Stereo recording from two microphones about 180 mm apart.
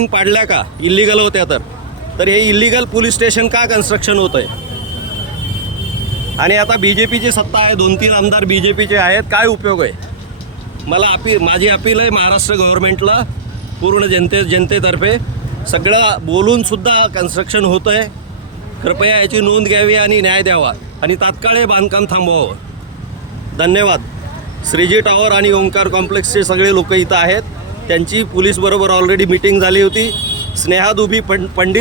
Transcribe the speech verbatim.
पाडल्या का इल्लीगल होत्या तर तर हे इल्लीगल पोलीस स्टेशन का कन्स्ट्रक्शन होतं आहे? आणि आता बी जे पीची सत्ता आहे, दोन तीन आमदार बी जे पीचे आहेत, काय उपयोग आहे? मला अपील माझी अपील आहे महाराष्ट्र गव्हर्नमेंटला, पूर्ण जनते जनतेतर्फे सगळं बोलूनसुद्धा कन्स्ट्रक्शन होतं आहे, कृपया याची नोंद घ्यावी आणि न्याय द्यावा आणि तात्काळ हे बांधकाम थांबवावं. धन्यवाद. श्रीजी टॉवर आणि ओंकार कॉम्प्लेक्सचे सगळे लोक इथं आहेत, त्यांची पोलीसबरोबर ऑलरेडी मीटिंग झाली होती. स्नेहा दुबी पंडित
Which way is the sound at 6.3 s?
20° right (ahead or behind).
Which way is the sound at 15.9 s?
25° right (ahead or behind).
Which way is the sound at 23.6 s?
25° right (ahead or behind).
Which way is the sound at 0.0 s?
25° right (ahead or behind).